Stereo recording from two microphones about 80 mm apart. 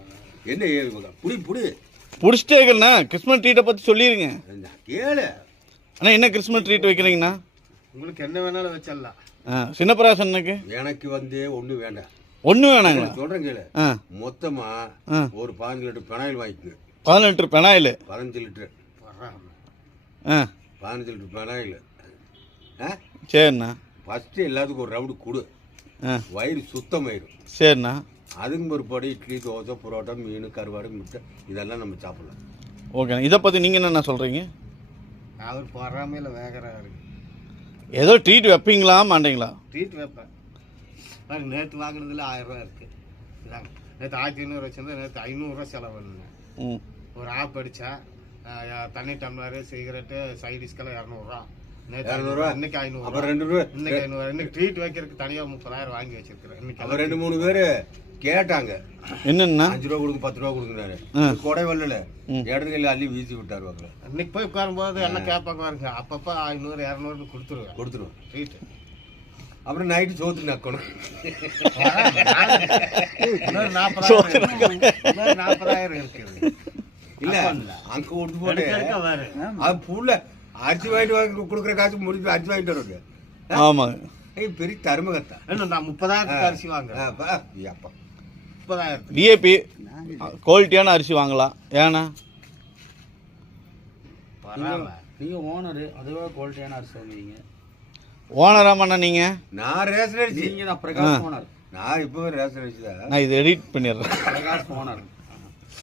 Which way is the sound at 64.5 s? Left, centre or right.
Right.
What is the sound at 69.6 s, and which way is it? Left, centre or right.
A man's voice, right.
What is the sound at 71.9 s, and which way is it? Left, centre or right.
A man's voice, right.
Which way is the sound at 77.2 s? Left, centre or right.
Right.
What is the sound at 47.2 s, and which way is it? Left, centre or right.
A man's voice, right.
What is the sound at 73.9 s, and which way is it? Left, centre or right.
A man's voice, right.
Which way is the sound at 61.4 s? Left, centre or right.
Right.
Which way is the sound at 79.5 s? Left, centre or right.
Right.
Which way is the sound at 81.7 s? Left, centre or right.
Right.